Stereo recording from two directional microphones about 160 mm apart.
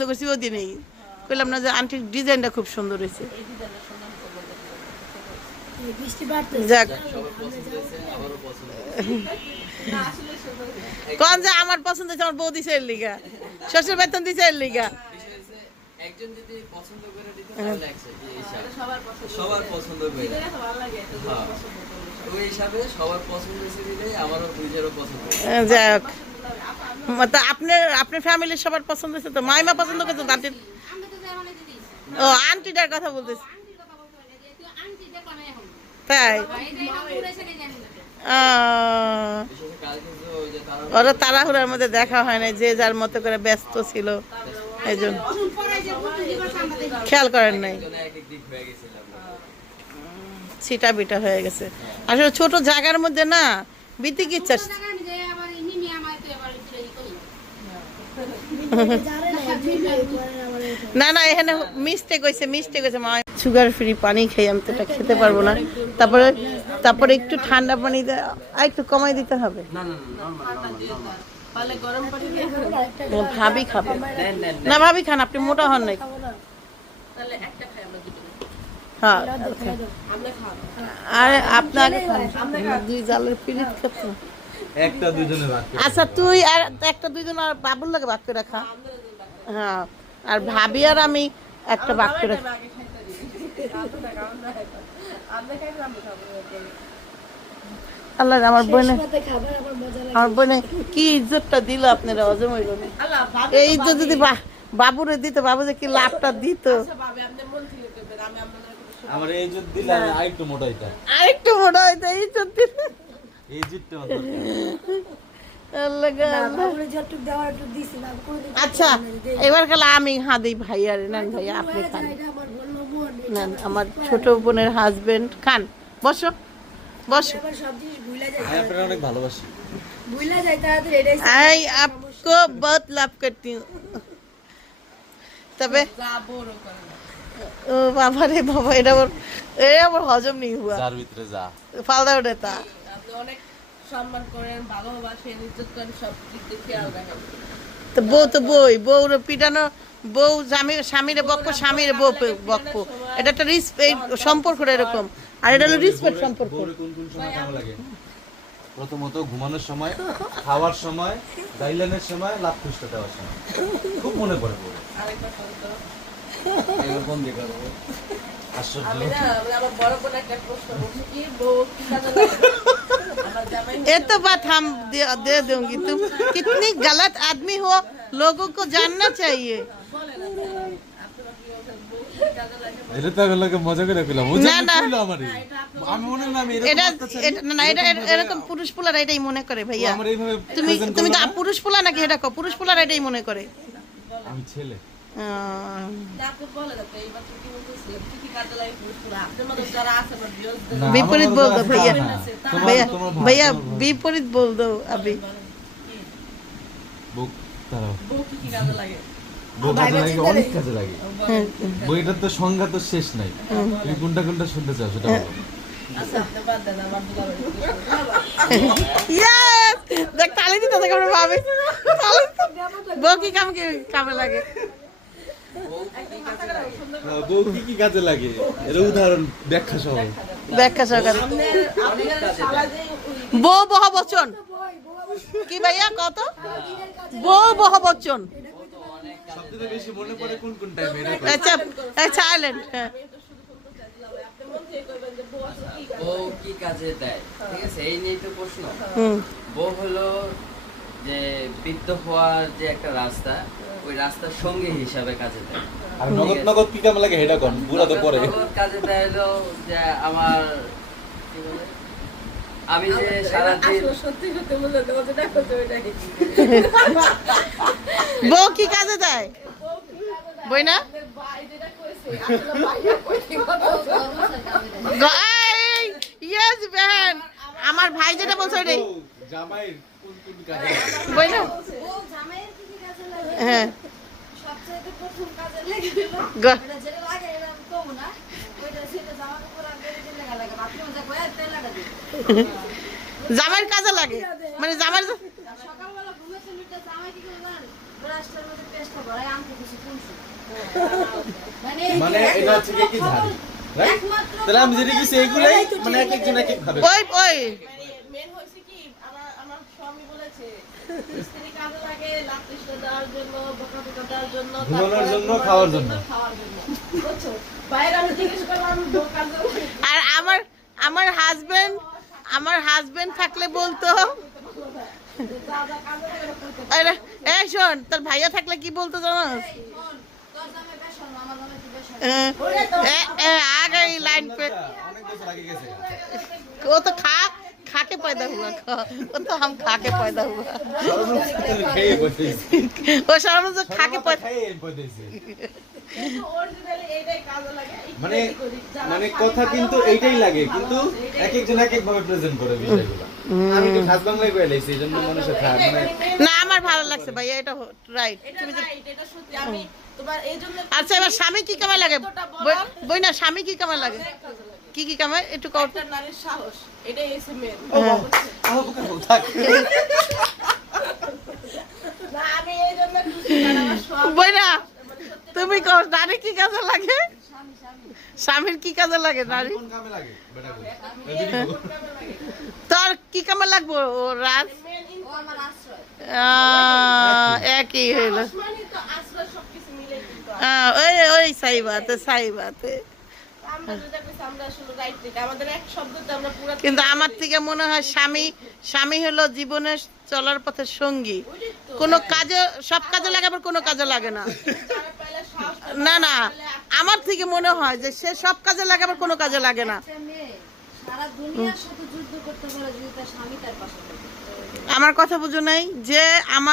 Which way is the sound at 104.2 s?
10° left (ahead or behind).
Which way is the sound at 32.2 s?
5° right (ahead or behind).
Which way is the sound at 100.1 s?
15° left (ahead or behind).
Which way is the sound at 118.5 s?
25° left (ahead or behind).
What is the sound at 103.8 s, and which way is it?
Speech, 25° left (ahead or behind).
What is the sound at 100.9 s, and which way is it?
A woman's voice, 10° left (ahead or behind).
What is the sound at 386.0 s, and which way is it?
A woman's voice, 10° right (ahead or behind).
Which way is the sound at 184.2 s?
Centre (ahead or behind).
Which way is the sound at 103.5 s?
35° left (ahead or behind).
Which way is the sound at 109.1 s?
90° left.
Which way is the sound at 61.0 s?
Centre (ahead or behind).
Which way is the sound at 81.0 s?
Centre (ahead or behind).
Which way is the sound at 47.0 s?
Centre (ahead or behind).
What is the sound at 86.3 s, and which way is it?
A woman's voice, 5° left (ahead or behind).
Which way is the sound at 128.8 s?
80° left.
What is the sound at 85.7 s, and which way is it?
A woman's voice, 10° right (ahead or behind).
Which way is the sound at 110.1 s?
30° left (ahead or behind).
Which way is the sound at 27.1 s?
10° right (ahead or behind).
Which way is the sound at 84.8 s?
90° left.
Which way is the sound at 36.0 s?
5° right (ahead or behind).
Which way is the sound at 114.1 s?
15° left (ahead or behind).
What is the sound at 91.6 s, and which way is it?
A woman's voice, 10° left (ahead or behind).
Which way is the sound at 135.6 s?
5° right (ahead or behind).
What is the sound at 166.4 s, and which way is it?
Speech, 60° right (ahead or behind).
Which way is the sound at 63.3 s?
10° left (ahead or behind).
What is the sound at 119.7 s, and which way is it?
A woman's voice, 5° left (ahead or behind).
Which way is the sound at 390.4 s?
10° right (ahead or behind).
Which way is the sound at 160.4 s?
30° right (ahead or behind).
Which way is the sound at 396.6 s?
5° right (ahead or behind).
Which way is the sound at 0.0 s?
5° left (ahead or behind).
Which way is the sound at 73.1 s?
Centre (ahead or behind).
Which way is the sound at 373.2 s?
Centre (ahead or behind).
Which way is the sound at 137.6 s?
5° left (ahead or behind).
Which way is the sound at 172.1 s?
35° left (ahead or behind).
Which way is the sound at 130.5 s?
90° right.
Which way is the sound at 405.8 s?
5° right (ahead or behind).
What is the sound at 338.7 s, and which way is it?
Speech, 5° right (ahead or behind).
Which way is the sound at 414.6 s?
10° right (ahead or behind).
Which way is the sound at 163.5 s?
70° right (ahead or behind).